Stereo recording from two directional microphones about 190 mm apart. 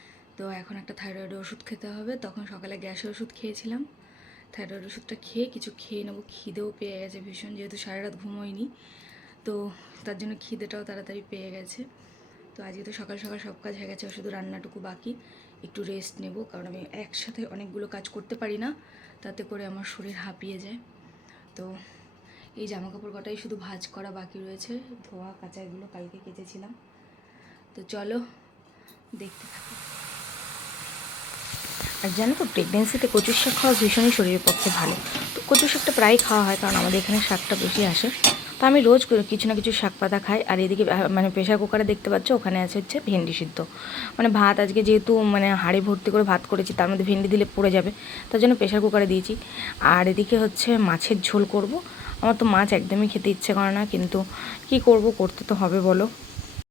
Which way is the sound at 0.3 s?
10° right (ahead or behind).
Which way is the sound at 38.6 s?
10° left (ahead or behind).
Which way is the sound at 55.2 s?
25° left (ahead or behind).